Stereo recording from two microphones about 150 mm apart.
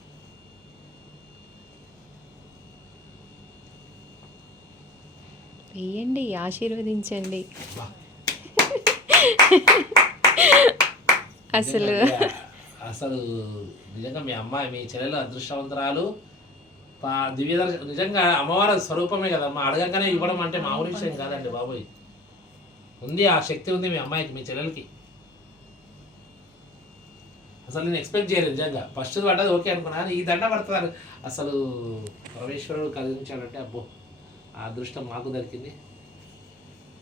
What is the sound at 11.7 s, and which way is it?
A woman's voice, 10° right (ahead or behind).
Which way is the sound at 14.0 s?
20° left (ahead or behind).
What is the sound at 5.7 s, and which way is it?
A woman's voice, 10° right (ahead or behind).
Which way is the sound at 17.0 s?
20° left (ahead or behind).